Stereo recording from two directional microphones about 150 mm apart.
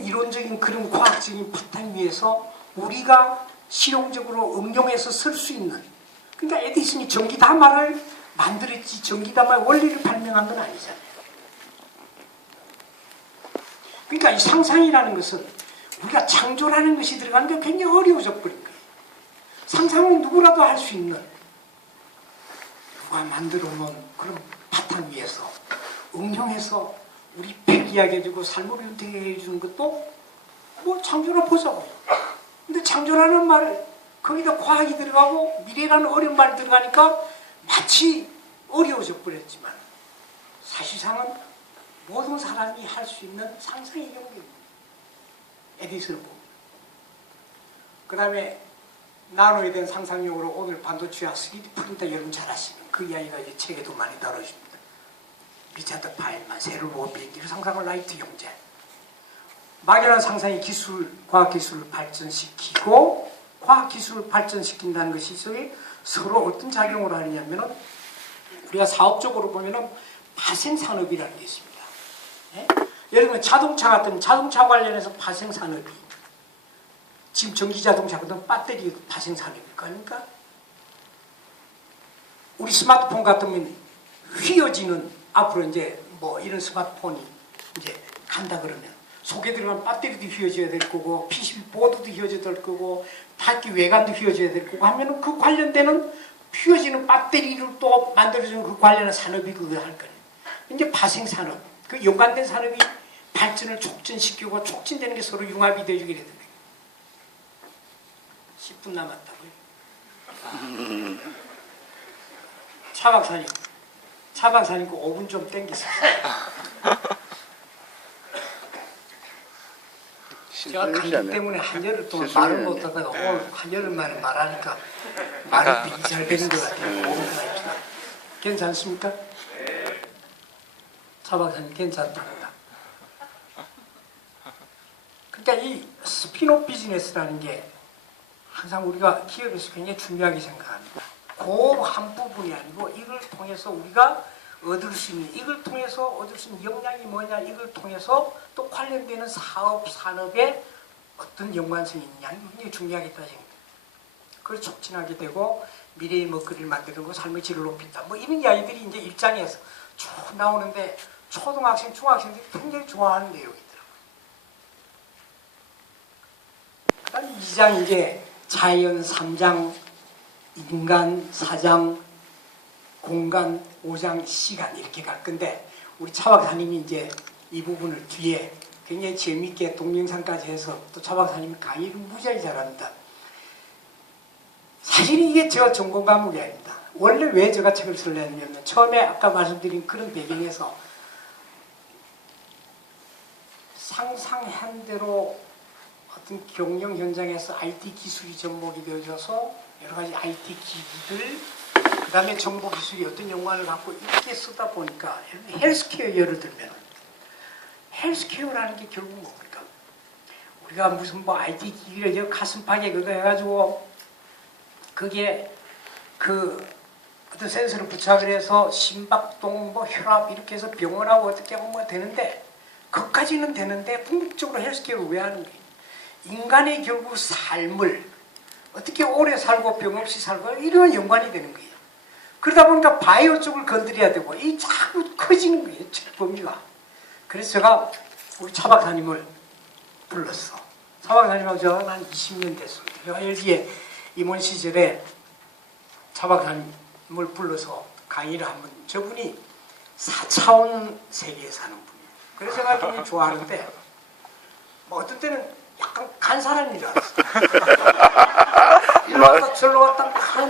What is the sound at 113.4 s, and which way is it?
Speech, 25° left (ahead or behind).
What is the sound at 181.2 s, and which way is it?
Speech, 50° left (ahead or behind).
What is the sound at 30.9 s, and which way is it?
A man's voice, 45° left (ahead or behind).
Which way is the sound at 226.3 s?
35° left (ahead or behind).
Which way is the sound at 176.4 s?
25° left (ahead or behind).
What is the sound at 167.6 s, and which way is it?
A man's voice, 30° left (ahead or behind).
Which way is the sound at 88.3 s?
40° left (ahead or behind).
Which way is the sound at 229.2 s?
35° left (ahead or behind).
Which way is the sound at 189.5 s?
30° left (ahead or behind).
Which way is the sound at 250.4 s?
20° left (ahead or behind).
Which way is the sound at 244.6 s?
20° left (ahead or behind).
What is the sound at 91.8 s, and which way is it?
A woman's voice, 35° left (ahead or behind).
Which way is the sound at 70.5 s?
55° left (ahead or behind).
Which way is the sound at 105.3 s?
40° left (ahead or behind).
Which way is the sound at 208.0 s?
30° left (ahead or behind).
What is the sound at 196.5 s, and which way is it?
A woman's voice, 30° left (ahead or behind).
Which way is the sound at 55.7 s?
35° left (ahead or behind).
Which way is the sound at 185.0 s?
30° left (ahead or behind).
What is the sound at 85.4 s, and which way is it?
A man's voice, 35° left (ahead or behind).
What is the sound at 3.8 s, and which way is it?
Speech, 40° left (ahead or behind).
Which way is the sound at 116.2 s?
10° left (ahead or behind).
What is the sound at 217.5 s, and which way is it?
Speech, 40° left (ahead or behind).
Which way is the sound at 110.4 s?
10° left (ahead or behind).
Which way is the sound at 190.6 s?
40° left (ahead or behind).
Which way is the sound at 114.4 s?
45° left (ahead or behind).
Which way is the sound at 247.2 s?
25° left (ahead or behind).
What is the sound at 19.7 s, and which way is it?
A woman's voice, 45° left (ahead or behind).